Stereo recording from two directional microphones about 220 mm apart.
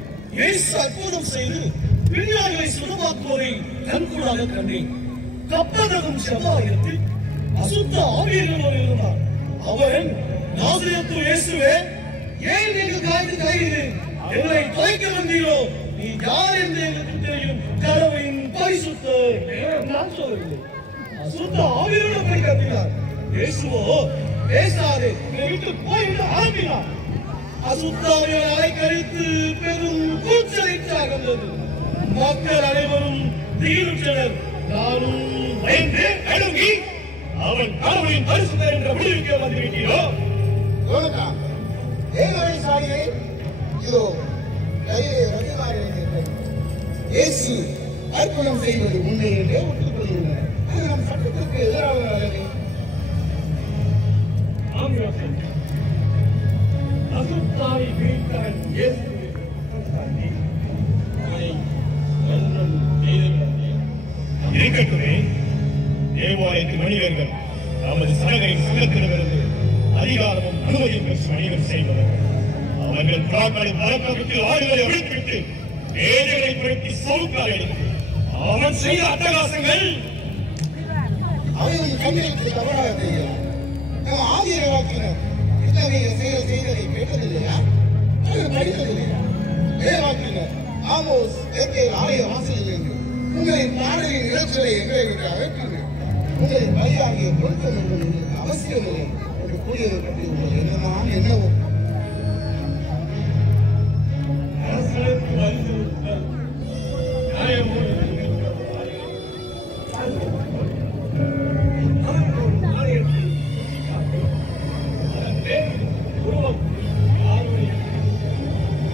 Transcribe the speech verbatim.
இயேசு அற்புதம் செய்து பிணியாளர்களை சுகமாக்குவதை கண்கூடாக கண்டேன். கப்பலகம் செவ்வாயத்தில் அசுத்த ஆவியர்கள் இருந்தார். அவன் நாசரேத்து இயேசுவே, ஏன் நீங்கள் காய்ந்து காய்கிறேன்? என்னை தொலைக்க வந்தீரோ? நீ யார் என்று எங்களுக்கு தெரியும். கடவுளின் பரிசுத்த நான் சொல்லவில்லை. அசுத்த ஆவியர்கள் போய் கத்தினார். இயேசுவோ பேசாதே, விட்டு போய் ஆரம்பினார். அசுத்தாவியர் அலைக்கழித்து பெரும் கூச்சலிட்டாக வந்தது. மக்கள் அனைவரும் தீருற்றனர். நானும் பயந்து நடுங்கி, அவன் கடவுளின் பரிசுத்தர் என்ற முடிவுக்கு வந்துவிட்டீரோ? ஏழை சாடியை இதோ கையிலே ரவிவாரியை இயேசு அர்ப்பணம் செய்வது உண்மை என்றே ஒத்துக்கொள்கின்றனர். அது நம் சட்டத்திற்கு எதிராக அல்லவே. அசுத்தாய் வீட்டான் இயேசு இருக்கட்டுமே. தேவாலயத்து மனிதர்கள் நமது சனகையின் சங்கத்திலிருந்து அதிகாரமும் அனுமதியும் பெற்று வணிகம் செய்பவர்கள். அவர்கள் புறாக்களை மரப்பகுத்து ஆடுகளை ஒழித்துவிட்டு வேலைகளை புரட்டி சவுக்கால் எடுத்து அவன் செய்த அட்டகாசங்கள் அவர்களின் கண்களுக்கு தவறாக தெரியும். நம்ம ஆதியவாக்கினர் இத்தகைய செயல் செய்ததை கேட்டதில்லையா? படித்ததில்லையா? தேவாக்கினர் ஆமோஸ் ஆலய வாசலில் உங்களின் பாடலின் இறைச்சலை எங்களுக்கு அழைப்பீர்கள். உங்களின் பலியாகிய பொருட்கள் எங்களுக்கு அவசியமில்லை என்று கூறியதை பற்றி உங்கள் என்னதான் என்னவோ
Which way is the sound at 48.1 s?
30° right (ahead or behind).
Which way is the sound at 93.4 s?
30° right (ahead or behind).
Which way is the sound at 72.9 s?
35° right (ahead or behind).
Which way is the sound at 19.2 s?
35° right (ahead or behind).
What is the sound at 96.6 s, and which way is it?
Speech, 30° right (ahead or behind).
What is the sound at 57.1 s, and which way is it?
A man's voice, 30° right (ahead or behind).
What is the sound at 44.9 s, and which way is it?
Music, 35° right (ahead or behind).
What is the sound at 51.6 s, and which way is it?
A man's voice, 35° right (ahead or behind).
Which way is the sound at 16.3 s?
35° right (ahead or behind).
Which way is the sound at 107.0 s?
30° right (ahead or behind).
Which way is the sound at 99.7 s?
35° right (ahead or behind).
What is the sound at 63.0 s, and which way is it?
Speech, 35° right (ahead or behind).